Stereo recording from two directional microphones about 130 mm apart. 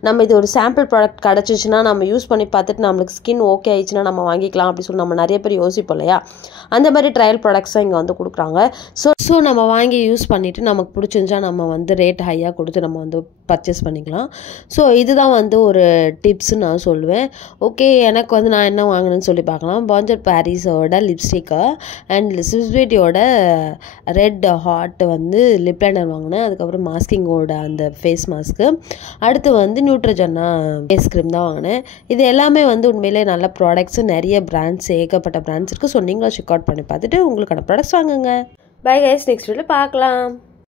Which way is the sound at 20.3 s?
65° left (ahead or behind).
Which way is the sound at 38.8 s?
15° left (ahead or behind).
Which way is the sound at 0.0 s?
30° left (ahead or behind).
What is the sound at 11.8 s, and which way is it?
A woman's voice, 65° left (ahead or behind).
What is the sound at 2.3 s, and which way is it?
A woman's voice, 40° left (ahead or behind).